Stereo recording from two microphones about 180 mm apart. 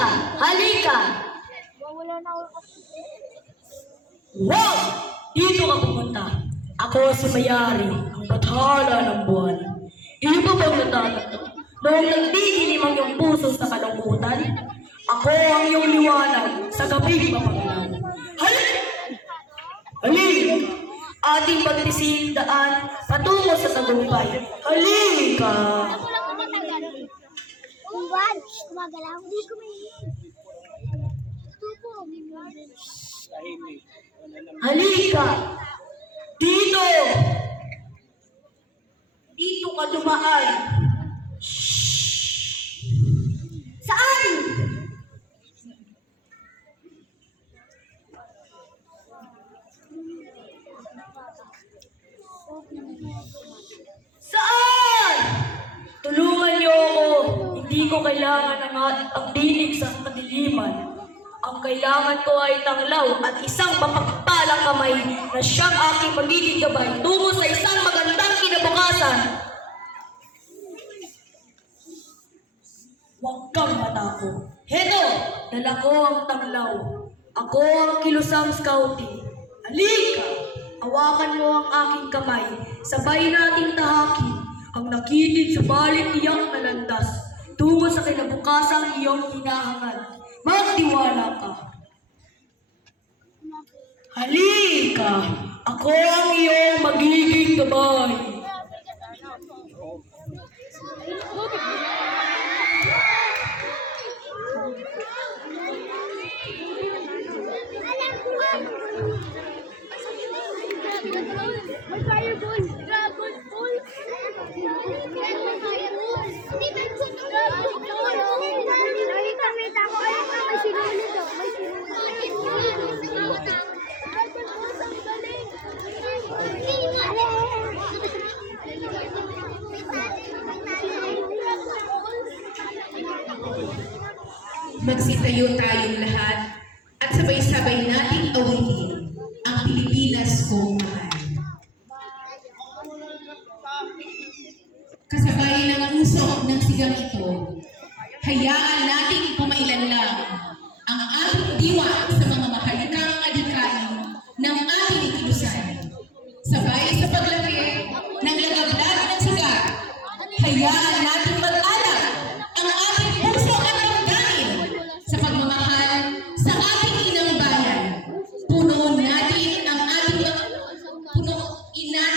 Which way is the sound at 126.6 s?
60° right (ahead or behind).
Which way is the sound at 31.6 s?
5° right (ahead or behind).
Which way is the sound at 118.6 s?
45° right (ahead or behind).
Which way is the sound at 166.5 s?
65° right (ahead or behind).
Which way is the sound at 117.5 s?
75° right (ahead or behind).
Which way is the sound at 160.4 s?
20° right (ahead or behind).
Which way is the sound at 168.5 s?
60° right (ahead or behind).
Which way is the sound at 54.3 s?
10° right (ahead or behind).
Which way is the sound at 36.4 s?
10° right (ahead or behind).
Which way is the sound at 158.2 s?
40° right (ahead or behind).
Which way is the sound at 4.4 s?
5° right (ahead or behind).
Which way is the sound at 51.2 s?
25° left (ahead or behind).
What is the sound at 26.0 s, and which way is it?
Chatter, 35° right (ahead or behind).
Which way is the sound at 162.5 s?
35° right (ahead or behind).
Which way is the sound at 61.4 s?
5° right (ahead or behind).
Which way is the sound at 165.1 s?
50° right (ahead or behind).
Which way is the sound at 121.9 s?
55° right (ahead or behind).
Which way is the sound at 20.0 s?
25° right (ahead or behind).